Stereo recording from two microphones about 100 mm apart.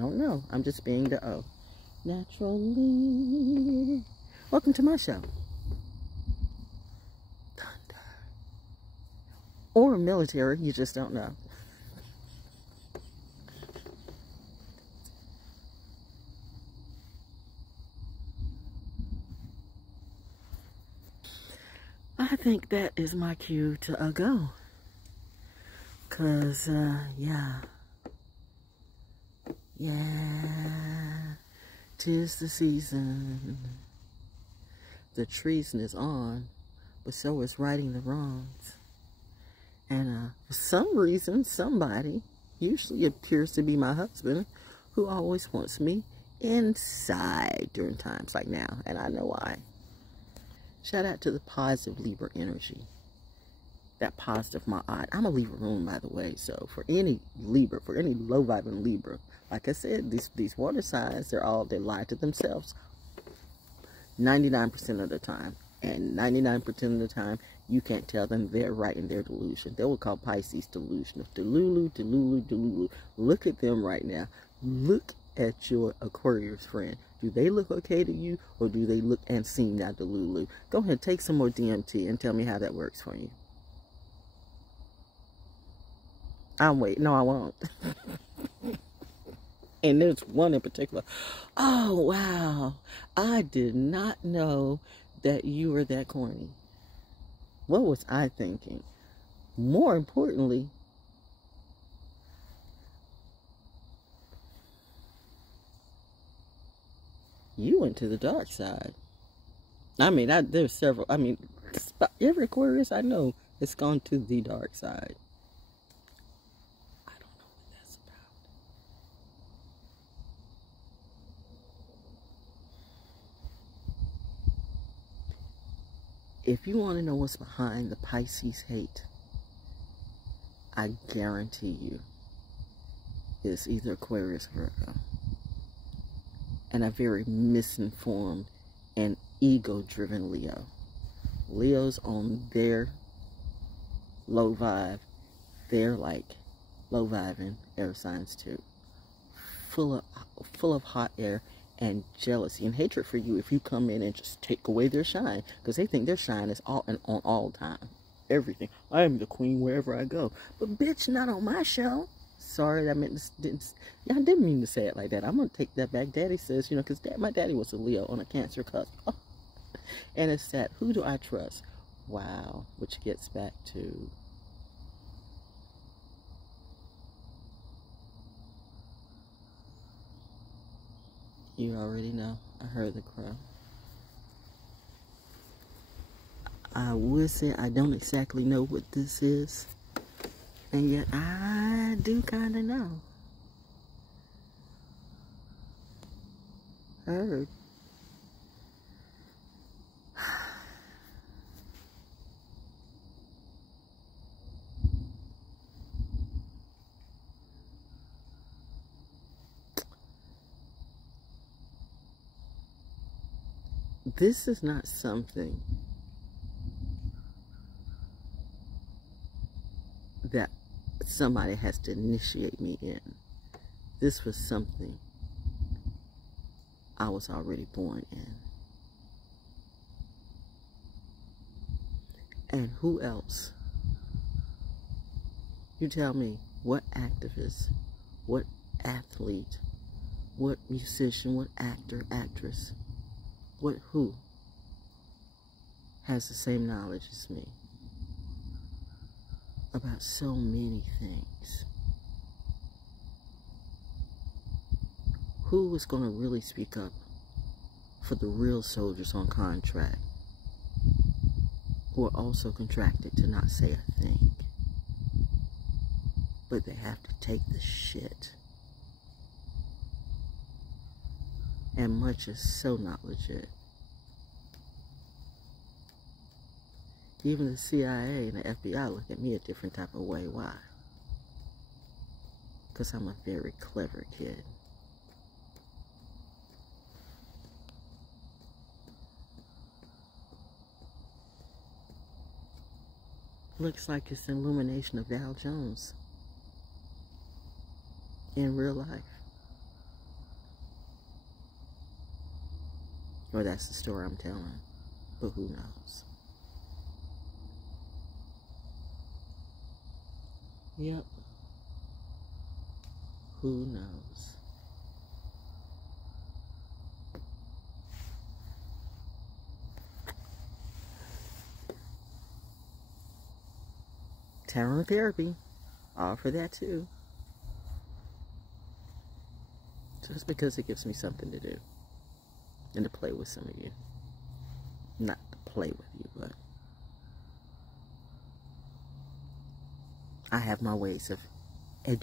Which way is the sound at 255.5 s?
40° right (ahead or behind).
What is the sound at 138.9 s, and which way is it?
Speech, 50° right (ahead or behind).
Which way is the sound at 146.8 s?
40° right (ahead or behind).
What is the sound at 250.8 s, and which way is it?
Whispering, 45° right (ahead or behind).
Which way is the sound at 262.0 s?
35° right (ahead or behind).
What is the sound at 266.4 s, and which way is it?
Speech, 40° right (ahead or behind).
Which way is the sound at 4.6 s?
35° right (ahead or behind).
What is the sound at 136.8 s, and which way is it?
Speech, 50° right (ahead or behind).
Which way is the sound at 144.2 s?
40° right (ahead or behind).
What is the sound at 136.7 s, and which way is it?
Speech, 50° right (ahead or behind).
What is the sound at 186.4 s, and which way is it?
Speech, 35° right (ahead or behind).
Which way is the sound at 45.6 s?
30° right (ahead or behind).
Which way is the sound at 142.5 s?
35° right (ahead or behind).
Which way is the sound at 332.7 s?
35° right (ahead or behind).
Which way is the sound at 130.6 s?
40° right (ahead or behind).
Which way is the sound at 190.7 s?
30° right (ahead or behind).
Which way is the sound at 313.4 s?
45° right (ahead or behind).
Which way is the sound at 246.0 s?
40° right (ahead or behind).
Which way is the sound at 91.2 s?
60° right (ahead or behind).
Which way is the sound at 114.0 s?
70° right (ahead or behind).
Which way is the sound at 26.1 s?
25° right (ahead or behind).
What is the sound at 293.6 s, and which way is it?
Speech, 20° right (ahead or behind).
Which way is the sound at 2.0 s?
55° right (ahead or behind).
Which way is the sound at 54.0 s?
20° right (ahead or behind).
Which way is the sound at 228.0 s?
40° right (ahead or behind).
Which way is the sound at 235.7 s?
40° right (ahead or behind).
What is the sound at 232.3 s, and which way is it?
Speech, 35° right (ahead or behind).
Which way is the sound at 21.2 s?
50° right (ahead or behind).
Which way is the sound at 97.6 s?
45° right (ahead or behind).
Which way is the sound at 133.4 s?
45° right (ahead or behind).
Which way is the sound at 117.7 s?
70° right (ahead or behind).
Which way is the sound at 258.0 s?
40° right (ahead or behind).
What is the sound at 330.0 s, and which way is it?
Speech, 35° right (ahead or behind).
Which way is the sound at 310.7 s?
90° right.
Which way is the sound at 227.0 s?
40° right (ahead or behind).